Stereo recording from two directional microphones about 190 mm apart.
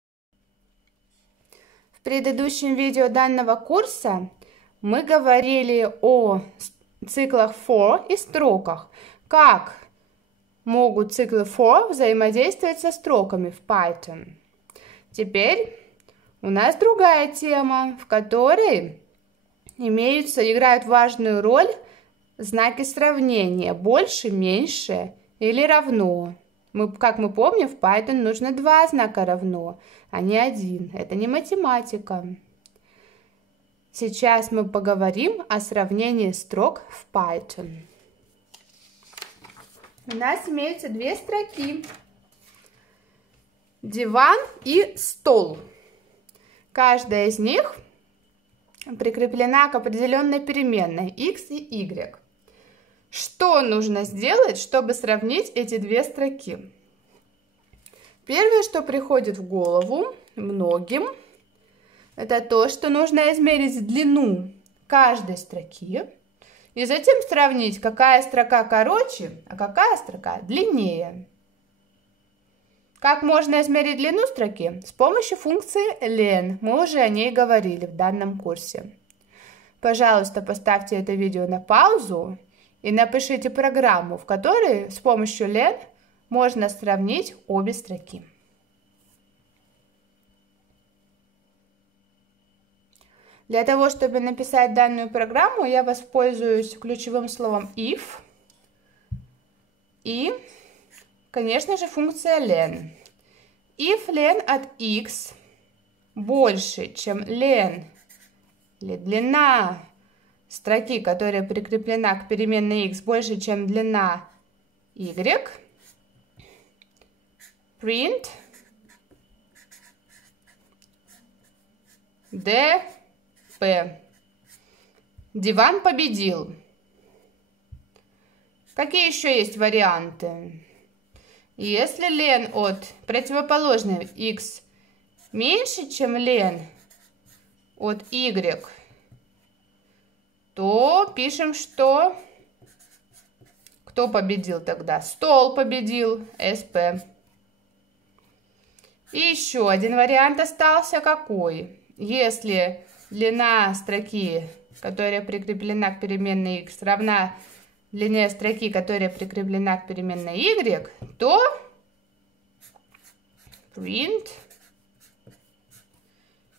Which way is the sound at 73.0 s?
35° right (ahead or behind).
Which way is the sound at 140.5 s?
35° right (ahead or behind).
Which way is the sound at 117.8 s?
35° right (ahead or behind).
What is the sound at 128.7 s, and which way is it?
A woman's voice, 35° right (ahead or behind).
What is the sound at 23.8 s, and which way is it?
A woman's voice, 30° right (ahead or behind).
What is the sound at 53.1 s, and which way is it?
A woman's voice, 40° right (ahead or behind).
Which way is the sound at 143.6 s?
35° right (ahead or behind).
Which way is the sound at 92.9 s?
30° right (ahead or behind).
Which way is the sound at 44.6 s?
20° right (ahead or behind).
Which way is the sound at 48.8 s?
35° right (ahead or behind).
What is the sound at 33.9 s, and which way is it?
A woman's voice, 35° right (ahead or behind).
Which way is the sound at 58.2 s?
25° right (ahead or behind).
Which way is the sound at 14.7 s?
30° right (ahead or behind).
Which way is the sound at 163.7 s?
35° right (ahead or behind).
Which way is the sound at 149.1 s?
35° right (ahead or behind).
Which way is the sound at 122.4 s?
35° right (ahead or behind).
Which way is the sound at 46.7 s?
35° right (ahead or behind).